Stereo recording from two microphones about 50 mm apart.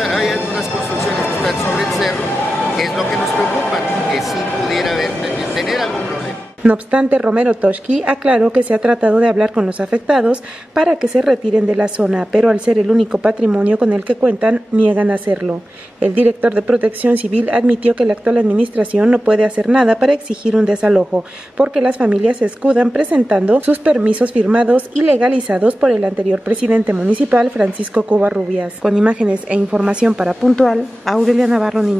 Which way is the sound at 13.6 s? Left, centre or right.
Right.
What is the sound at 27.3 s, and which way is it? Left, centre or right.
Speech, centre.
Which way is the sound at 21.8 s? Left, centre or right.
Right.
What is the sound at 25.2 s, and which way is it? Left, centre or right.
Speech, centre.